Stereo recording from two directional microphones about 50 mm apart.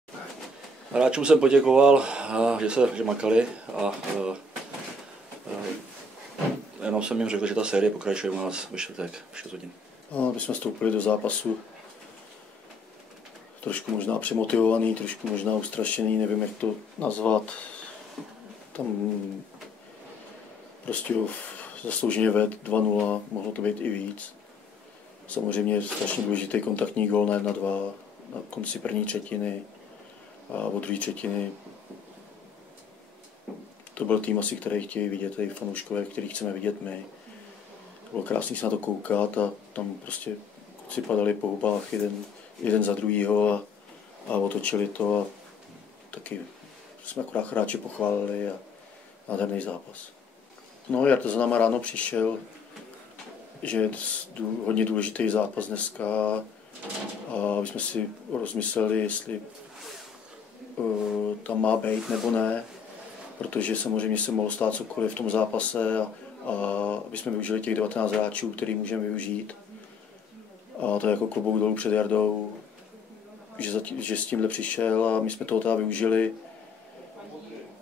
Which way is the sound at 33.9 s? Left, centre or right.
Left.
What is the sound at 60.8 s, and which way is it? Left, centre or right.
Speech, left.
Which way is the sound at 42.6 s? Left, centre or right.
Left.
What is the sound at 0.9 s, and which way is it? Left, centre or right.
Speech, centre.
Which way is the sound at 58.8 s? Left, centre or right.
Left.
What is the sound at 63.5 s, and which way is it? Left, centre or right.
Speech, left.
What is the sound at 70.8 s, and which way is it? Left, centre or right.
Speech, left.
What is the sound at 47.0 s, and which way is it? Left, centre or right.
Speech, left.